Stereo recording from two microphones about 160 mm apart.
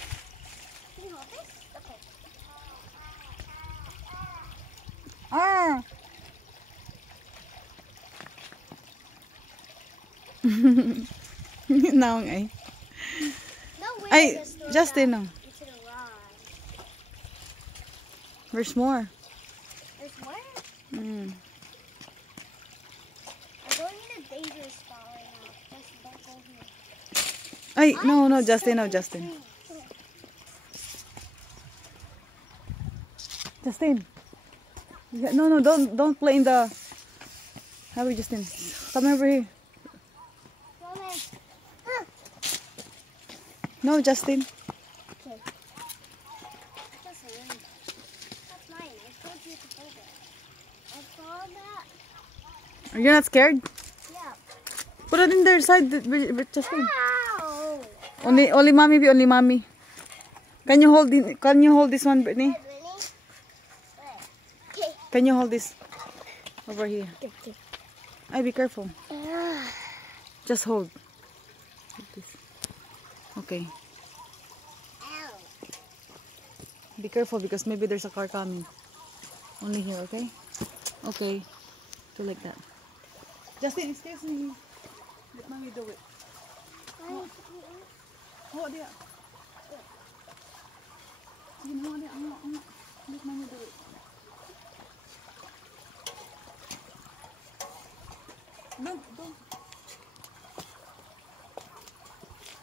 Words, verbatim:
Can you hold this? Okay. Ah. Naong ay. No way. Ay, Justin, no. There's more. There's more? Mm. I'm going in a dangerous spot right now. Just don't go here. Ay, no, no, Justin, no, Justin. Justin. Yeah, no, no, don't, don't play in the. How are you, Justin? Come over here. No, Justin. Okay. Justin, that's mine. I told you to hold it. I saw that. Are you not scared? Yeah. Put it in their side, Justin. Ow. Only, only mommy, be only mommy. Can you hold in, Can you hold this one, Brittany? Okay. Can you hold this over here? Okay. Ay, be careful. Uh. Just hold. Hold this. Okay. Ow. Be careful because maybe there's a car coming. Only here, okay? Okay. Do like that. Justin, excuse me. Let mommy do it. Oh, oh dia. You know dia, ang ang. Let mommy do it. Don't, don't.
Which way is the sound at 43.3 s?
Centre (ahead or behind).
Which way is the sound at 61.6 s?
5° left (ahead or behind).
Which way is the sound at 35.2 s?
15° right (ahead or behind).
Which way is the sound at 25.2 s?
50° left (ahead or behind).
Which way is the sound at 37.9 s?
10° right (ahead or behind).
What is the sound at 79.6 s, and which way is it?
Speech, 25° right (ahead or behind).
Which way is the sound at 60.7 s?
15° left (ahead or behind).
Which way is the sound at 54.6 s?
10° left (ahead or behind).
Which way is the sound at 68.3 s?
5° right (ahead or behind).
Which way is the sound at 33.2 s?
5° right (ahead or behind).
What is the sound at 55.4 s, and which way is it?
Speech, 20° left (ahead or behind).